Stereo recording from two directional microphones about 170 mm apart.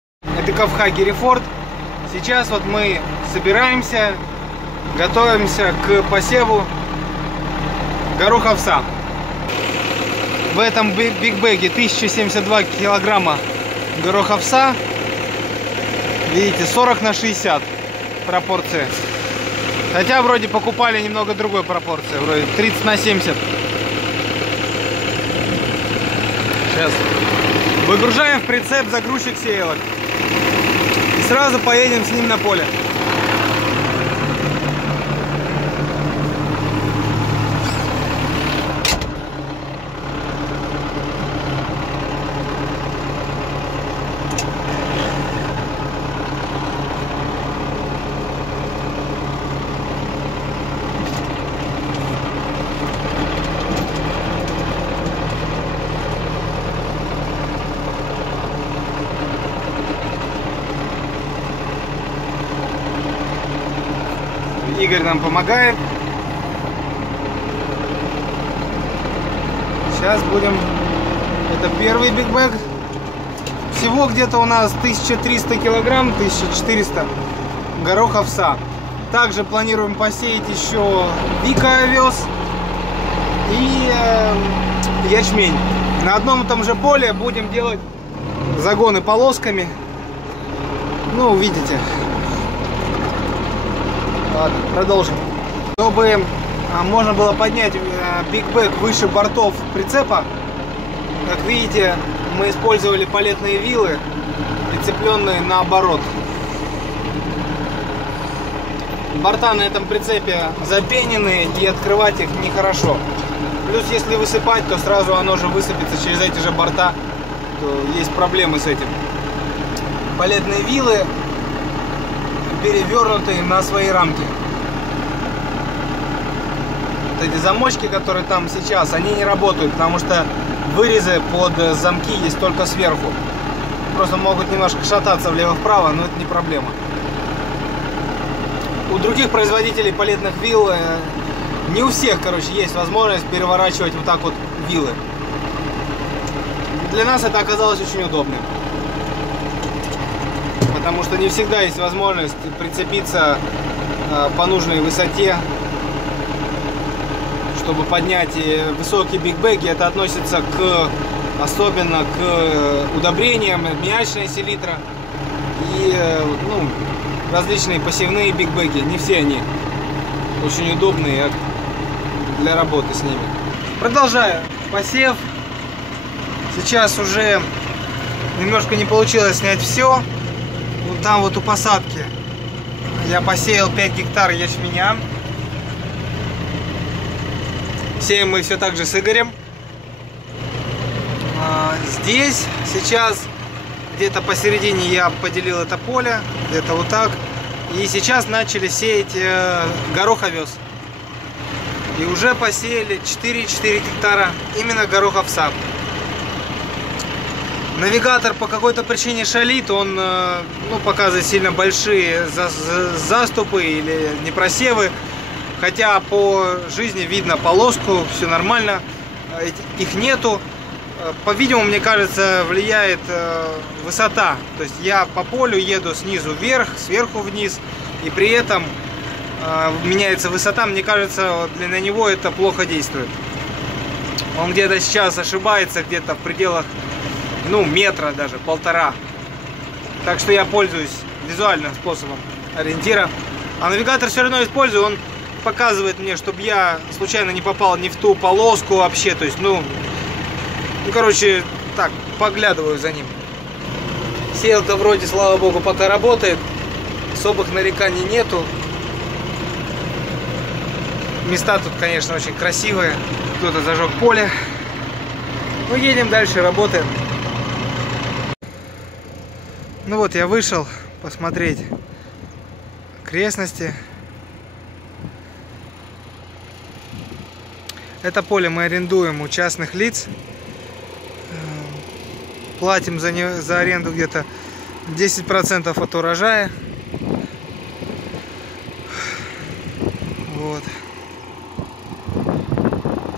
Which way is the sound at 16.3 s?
5° left (ahead or behind).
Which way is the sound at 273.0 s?
5° left (ahead or behind).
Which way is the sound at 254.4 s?
Centre (ahead or behind).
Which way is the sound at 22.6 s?
5° right (ahead or behind).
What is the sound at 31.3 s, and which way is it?
Speech, 15° left (ahead or behind).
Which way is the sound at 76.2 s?
20° left (ahead or behind).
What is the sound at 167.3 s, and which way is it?
Speech, 30° left (ahead or behind).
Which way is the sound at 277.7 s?
Centre (ahead or behind).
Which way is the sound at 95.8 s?
10° left (ahead or behind).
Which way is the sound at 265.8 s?
10° left (ahead or behind).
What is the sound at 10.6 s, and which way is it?
Speech, 5° left (ahead or behind).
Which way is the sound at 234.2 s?
10° right (ahead or behind).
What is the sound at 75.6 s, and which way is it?
Speech, 5° left (ahead or behind).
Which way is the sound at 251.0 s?
5° left (ahead or behind).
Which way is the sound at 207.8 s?
5° left (ahead or behind).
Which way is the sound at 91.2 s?
25° left (ahead or behind).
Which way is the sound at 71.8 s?
25° left (ahead or behind).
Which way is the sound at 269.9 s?
5° left (ahead or behind).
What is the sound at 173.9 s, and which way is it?
Speech, 10° right (ahead or behind).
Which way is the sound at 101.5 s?
15° left (ahead or behind).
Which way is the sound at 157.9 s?
30° left (ahead or behind).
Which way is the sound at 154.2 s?
25° left (ahead or behind).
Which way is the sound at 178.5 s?
10° right (ahead or behind).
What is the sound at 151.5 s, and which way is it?
Speech, 30° left (ahead or behind).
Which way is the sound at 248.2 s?
Centre (ahead or behind).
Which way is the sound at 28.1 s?
10° left (ahead or behind).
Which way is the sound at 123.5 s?
20° left (ahead or behind).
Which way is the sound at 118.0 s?
25° left (ahead or behind).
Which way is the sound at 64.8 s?
10° left (ahead or behind).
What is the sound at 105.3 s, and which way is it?
Speech, 25° left (ahead or behind).